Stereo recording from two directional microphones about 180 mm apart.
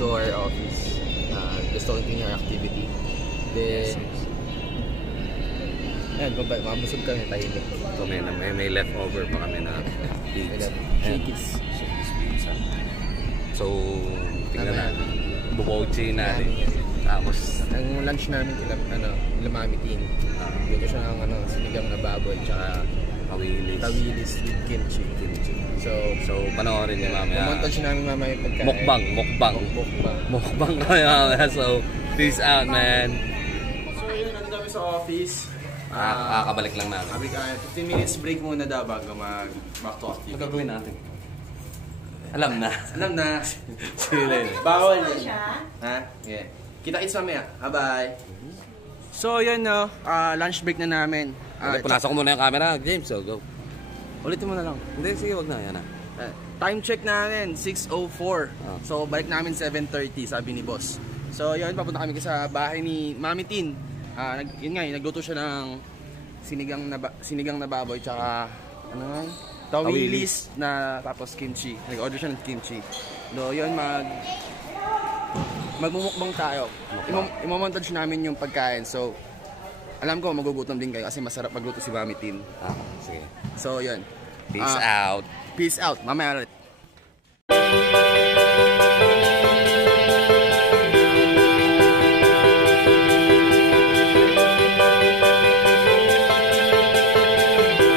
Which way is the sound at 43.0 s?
15° right (ahead or behind).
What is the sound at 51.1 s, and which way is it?
Speech, 20° right (ahead or behind).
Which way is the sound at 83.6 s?
15° right (ahead or behind).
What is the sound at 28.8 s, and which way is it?
Speech, 5° left (ahead or behind).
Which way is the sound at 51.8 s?
15° left (ahead or behind).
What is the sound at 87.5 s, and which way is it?
Music, centre (ahead or behind).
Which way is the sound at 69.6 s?
10° right (ahead or behind).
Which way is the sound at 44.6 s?
25° right (ahead or behind).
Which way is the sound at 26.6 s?
10° left (ahead or behind).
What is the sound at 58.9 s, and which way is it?
Speech, 15° right (ahead or behind).